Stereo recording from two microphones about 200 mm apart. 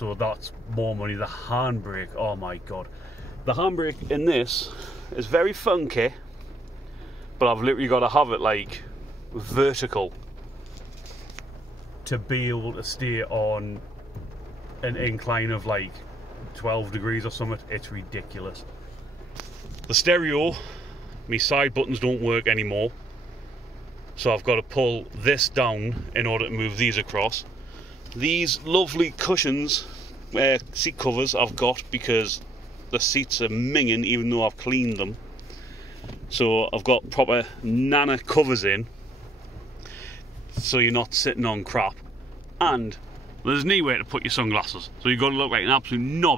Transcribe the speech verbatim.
So that's more money. The handbrake, oh my god. The handbrake in this is very funky, but I've literally got to have it like vertical to be able to stay on an incline of like twelve degrees or something. It's ridiculous. The stereo, my side buttons don't work anymore, so I've got to pull this down in order to move these across. These lovely cushions, uh, seat covers I've got because the seats are minging even though I've cleaned them. So I've got proper Nana covers in, so you're not sitting on crap. And there's no way to put your sunglasses, so you've got to look like an absolute knob.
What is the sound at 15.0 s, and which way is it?
Speech, 15° left (ahead or behind).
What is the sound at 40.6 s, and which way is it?
Speech, 15° left (ahead or behind).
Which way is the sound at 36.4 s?
30° left (ahead or behind).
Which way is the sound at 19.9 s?
Centre (ahead or behind).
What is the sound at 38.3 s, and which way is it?
Speech, 15° left (ahead or behind).